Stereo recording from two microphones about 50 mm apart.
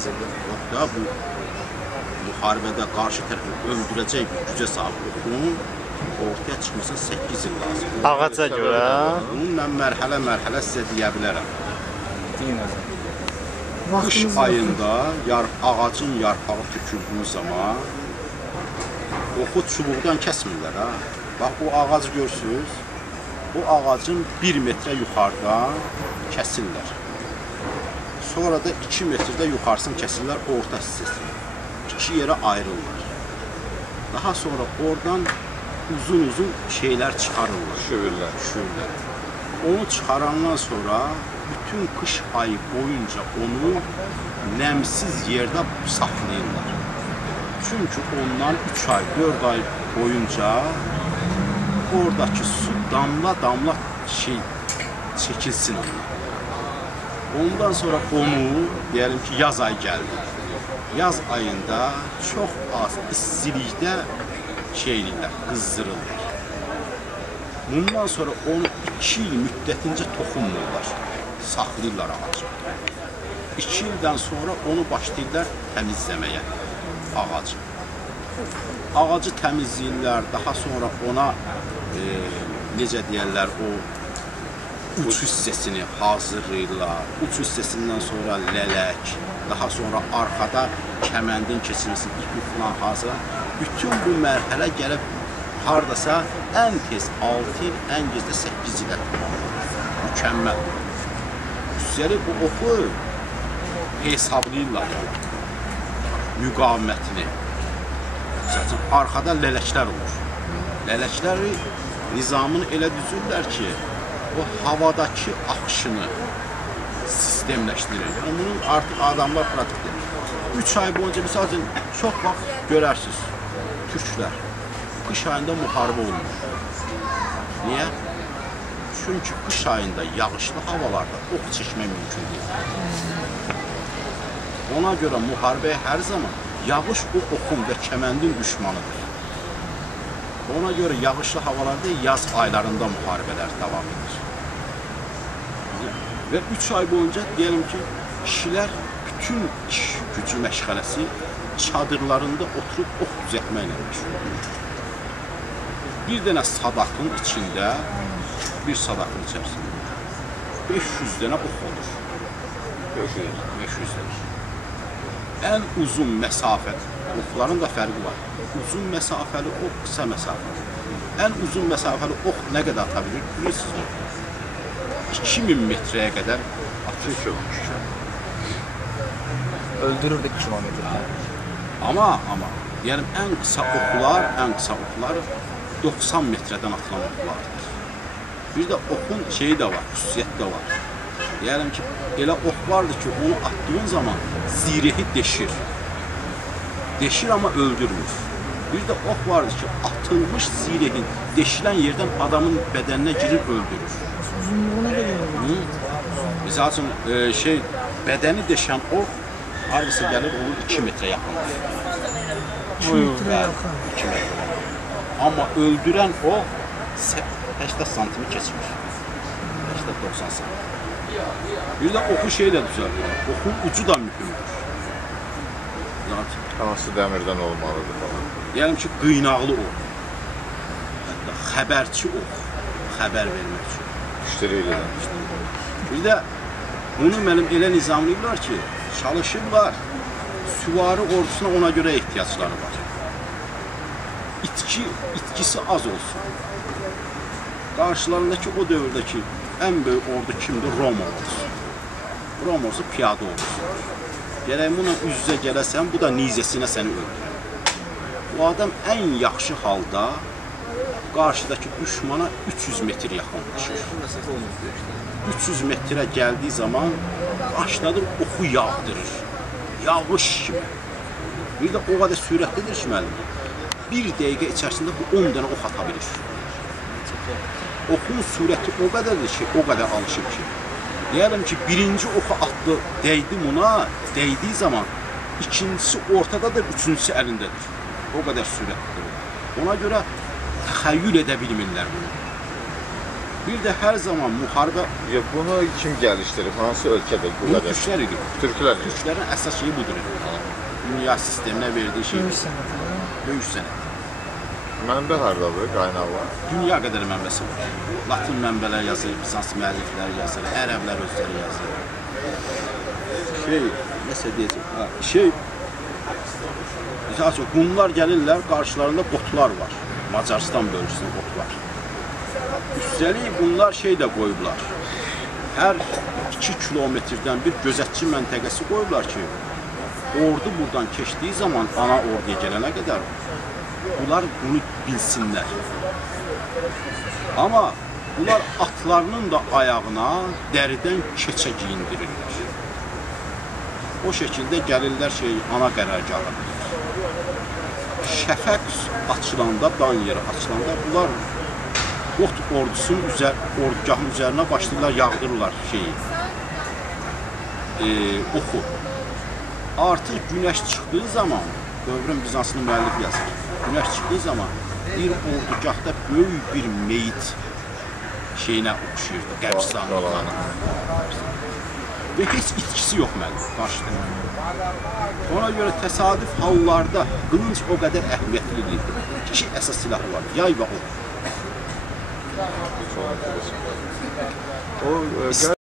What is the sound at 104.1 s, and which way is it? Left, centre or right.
Speech, centre.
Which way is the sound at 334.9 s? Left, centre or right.
Centre.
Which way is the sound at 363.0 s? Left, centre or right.
Left.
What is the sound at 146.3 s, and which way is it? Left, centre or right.
Speech, centre.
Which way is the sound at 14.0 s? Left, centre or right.
Centre.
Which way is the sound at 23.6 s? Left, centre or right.
Centre.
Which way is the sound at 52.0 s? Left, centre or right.
Centre.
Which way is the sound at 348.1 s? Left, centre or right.
Centre.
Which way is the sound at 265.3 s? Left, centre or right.
Centre.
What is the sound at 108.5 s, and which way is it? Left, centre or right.
Speech, centre.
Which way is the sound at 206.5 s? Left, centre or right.
Left.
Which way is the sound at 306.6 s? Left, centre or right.
Left.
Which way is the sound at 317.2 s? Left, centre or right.
Centre.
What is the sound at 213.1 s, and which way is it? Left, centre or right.
Speech, left.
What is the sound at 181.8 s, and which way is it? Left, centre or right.
Speech, left.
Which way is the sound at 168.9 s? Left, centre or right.
Centre.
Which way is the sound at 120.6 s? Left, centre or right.
Centre.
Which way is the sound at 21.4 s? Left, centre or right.
Centre.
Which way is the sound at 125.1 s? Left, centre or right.
Centre.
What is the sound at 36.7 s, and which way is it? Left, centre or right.
Speech, centre.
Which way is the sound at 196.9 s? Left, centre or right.
Centre.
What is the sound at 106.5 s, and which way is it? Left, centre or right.
Speech, centre.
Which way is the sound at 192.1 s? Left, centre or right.
Centre.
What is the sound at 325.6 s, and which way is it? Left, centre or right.
Speech, centre.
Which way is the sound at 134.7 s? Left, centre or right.
Left.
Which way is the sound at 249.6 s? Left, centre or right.
Centre.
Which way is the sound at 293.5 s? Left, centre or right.
Centre.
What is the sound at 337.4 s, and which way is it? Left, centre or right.
Speech, centre.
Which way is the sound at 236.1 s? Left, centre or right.
Centre.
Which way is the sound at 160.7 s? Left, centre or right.
Centre.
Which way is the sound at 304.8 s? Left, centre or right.
Right.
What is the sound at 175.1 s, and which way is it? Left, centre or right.
Speech, centre.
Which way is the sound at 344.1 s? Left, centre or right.
Centre.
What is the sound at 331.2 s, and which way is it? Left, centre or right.
Speech, centre.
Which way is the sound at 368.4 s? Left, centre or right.
Centre.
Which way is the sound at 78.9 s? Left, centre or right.
Centre.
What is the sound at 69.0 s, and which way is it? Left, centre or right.
Speech, centre.